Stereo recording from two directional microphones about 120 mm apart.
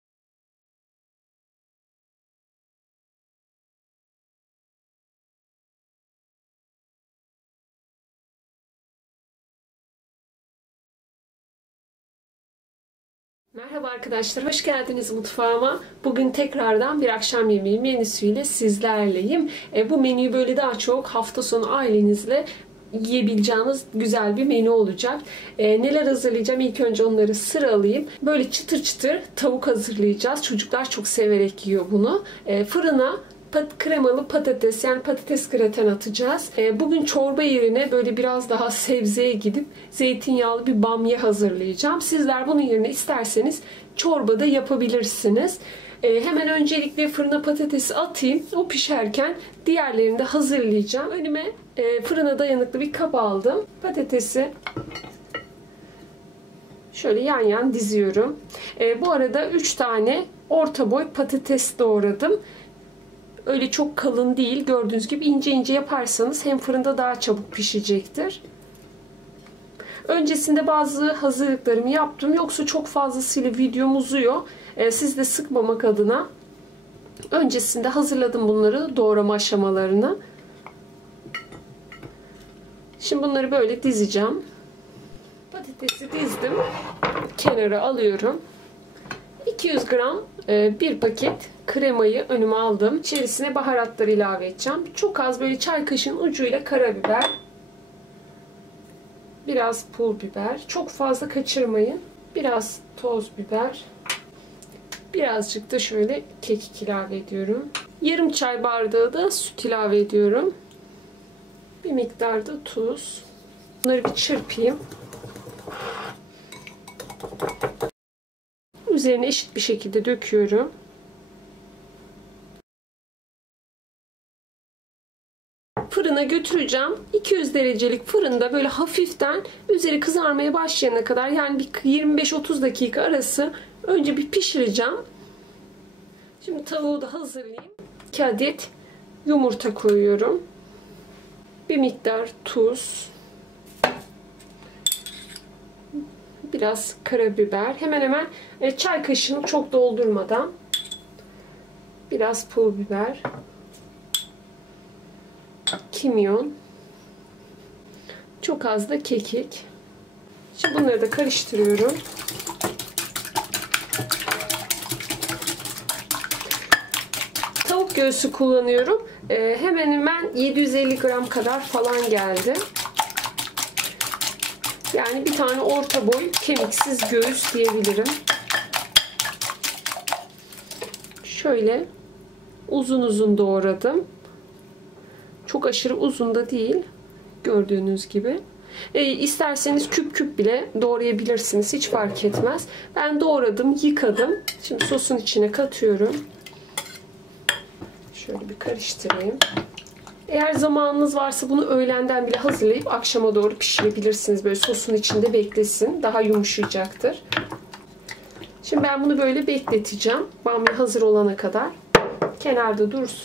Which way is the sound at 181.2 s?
40° right (ahead or behind).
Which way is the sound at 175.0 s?
30° right (ahead or behind).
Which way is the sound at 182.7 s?
45° right (ahead or behind).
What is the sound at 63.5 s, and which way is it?
Speech, 40° right (ahead or behind).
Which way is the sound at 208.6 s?
30° right (ahead or behind).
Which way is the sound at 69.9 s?
30° right (ahead or behind).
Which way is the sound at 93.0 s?
30° right (ahead or behind).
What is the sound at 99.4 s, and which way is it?
A woman's voice, 35° right (ahead or behind).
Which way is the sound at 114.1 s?
30° right (ahead or behind).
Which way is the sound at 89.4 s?
30° right (ahead or behind).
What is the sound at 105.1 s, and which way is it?
A woman's voice, 45° right (ahead or behind).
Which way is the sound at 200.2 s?
35° right (ahead or behind).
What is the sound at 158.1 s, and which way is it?
Speech, 40° right (ahead or behind).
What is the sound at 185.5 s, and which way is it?
A woman's voice, 40° right (ahead or behind).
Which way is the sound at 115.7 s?
15° left (ahead or behind).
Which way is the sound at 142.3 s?
40° right (ahead or behind).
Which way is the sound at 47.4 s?
40° right (ahead or behind).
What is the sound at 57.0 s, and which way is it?
Speech, 25° right (ahead or behind).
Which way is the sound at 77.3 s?
30° right (ahead or behind).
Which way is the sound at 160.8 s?
30° right (ahead or behind).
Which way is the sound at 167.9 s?
30° right (ahead or behind).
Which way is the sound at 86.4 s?
30° right (ahead or behind).